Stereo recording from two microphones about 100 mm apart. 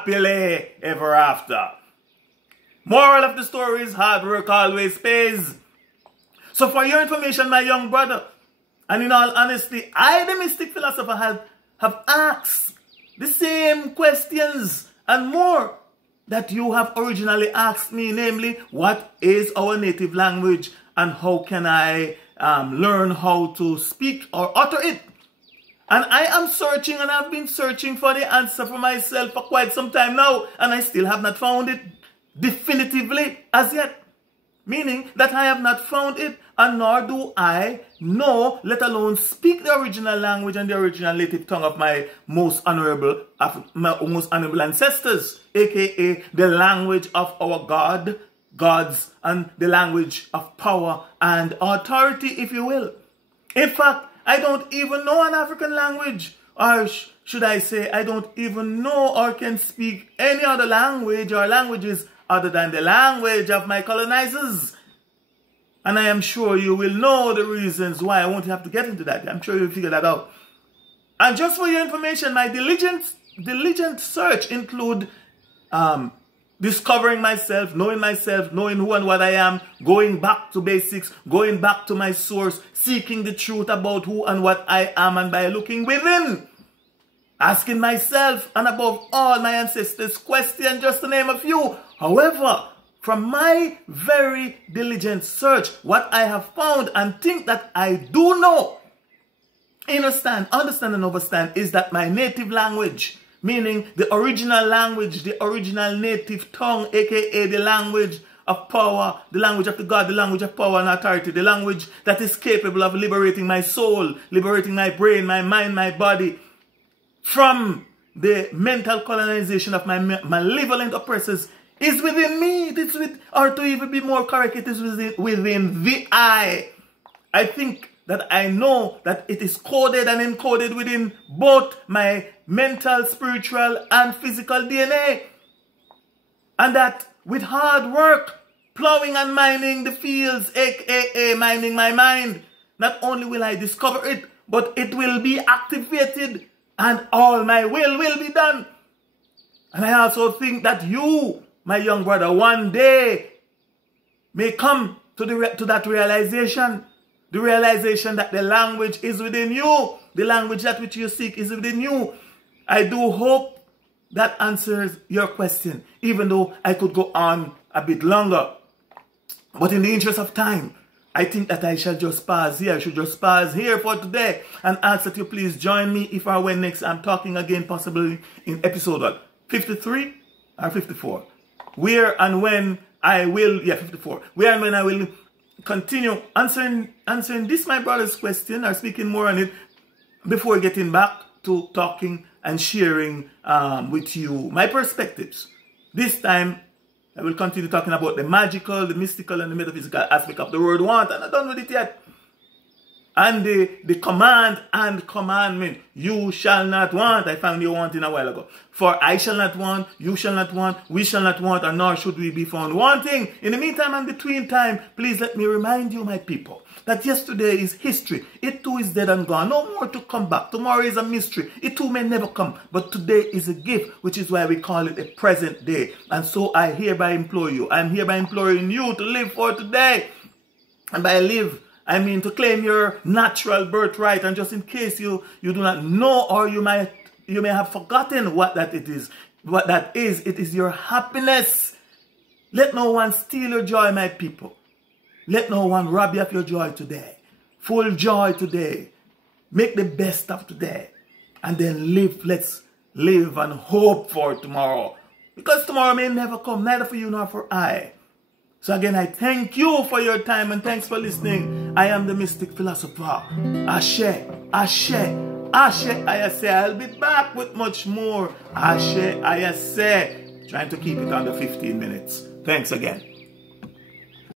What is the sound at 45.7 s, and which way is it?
A man's voice, 15° right (ahead or behind).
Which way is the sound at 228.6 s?
15° right (ahead or behind).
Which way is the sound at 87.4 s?
15° right (ahead or behind).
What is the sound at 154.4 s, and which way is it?
Speech, 10° right (ahead or behind).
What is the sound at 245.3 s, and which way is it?
Speech, 10° right (ahead or behind).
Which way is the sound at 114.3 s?
15° right (ahead or behind).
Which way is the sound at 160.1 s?
10° right (ahead or behind).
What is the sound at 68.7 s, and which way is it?
A man's voice, 15° right (ahead or behind).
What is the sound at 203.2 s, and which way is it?
Speech, 15° right (ahead or behind).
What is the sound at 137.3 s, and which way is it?
Speech, 15° right (ahead or behind).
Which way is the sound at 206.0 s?
10° right (ahead or behind).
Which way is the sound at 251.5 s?
10° right (ahead or behind).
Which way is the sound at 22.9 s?
15° right (ahead or behind).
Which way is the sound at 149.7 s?
15° right (ahead or behind).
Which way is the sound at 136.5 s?
10° right (ahead or behind).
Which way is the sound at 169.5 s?
15° right (ahead or behind).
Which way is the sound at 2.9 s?
10° right (ahead or behind).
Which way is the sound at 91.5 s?
15° right (ahead or behind).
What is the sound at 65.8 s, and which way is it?
A man's voice, 10° right (ahead or behind).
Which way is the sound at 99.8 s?
15° right (ahead or behind).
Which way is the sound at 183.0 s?
15° right (ahead or behind).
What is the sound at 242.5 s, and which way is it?
Speech, 10° right (ahead or behind).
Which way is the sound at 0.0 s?
15° right (ahead or behind).